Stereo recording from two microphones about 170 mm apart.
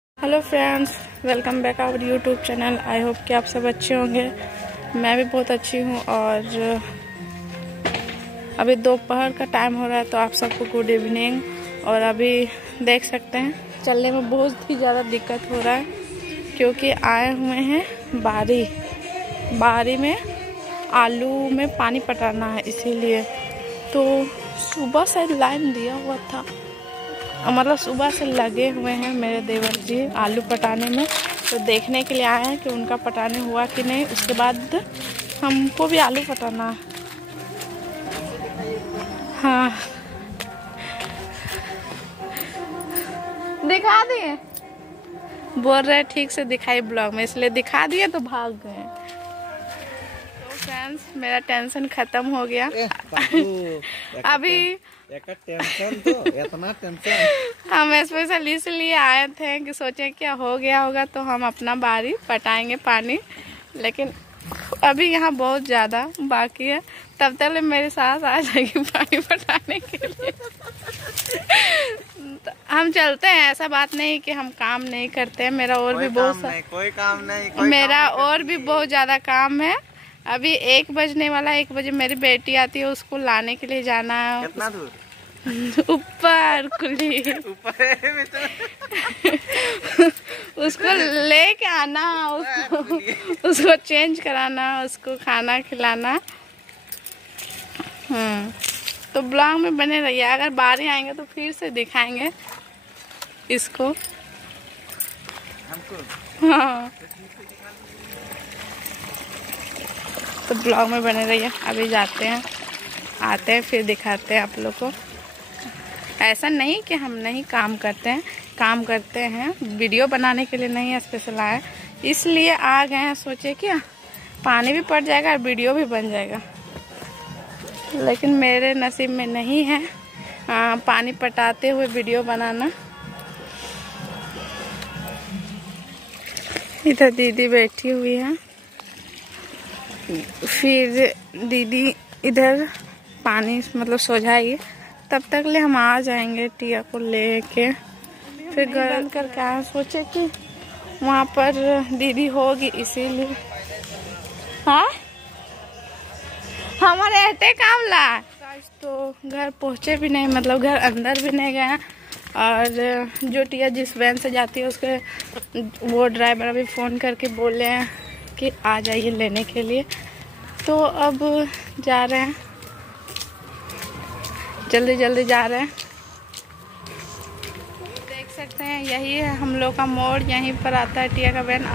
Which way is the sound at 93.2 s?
5° left (ahead or behind).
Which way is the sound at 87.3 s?
10° right (ahead or behind).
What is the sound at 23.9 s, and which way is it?
Music, 5° right (ahead or behind).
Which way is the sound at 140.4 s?
10° right (ahead or behind).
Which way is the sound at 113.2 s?
5° right (ahead or behind).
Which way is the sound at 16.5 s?
5° right (ahead or behind).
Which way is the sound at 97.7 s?
Centre (ahead or behind).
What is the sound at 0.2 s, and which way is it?
A woman's voice, 5° right (ahead or behind).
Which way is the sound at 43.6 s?
5° left (ahead or behind).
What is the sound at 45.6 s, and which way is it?
A woman's voice, 5° left (ahead or behind).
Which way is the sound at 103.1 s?
Centre (ahead or behind).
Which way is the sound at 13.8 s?
30° left (ahead or behind).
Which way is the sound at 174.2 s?
5° right (ahead or behind).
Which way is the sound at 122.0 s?
10° right (ahead or behind).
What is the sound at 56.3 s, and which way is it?
Speech, 60° left (ahead or behind).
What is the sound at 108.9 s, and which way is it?
Water, 40° right (ahead or behind).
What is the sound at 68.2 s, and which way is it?
A woman's voice, 10° left (ahead or behind).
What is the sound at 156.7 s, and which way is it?
Speech, 10° right (ahead or behind).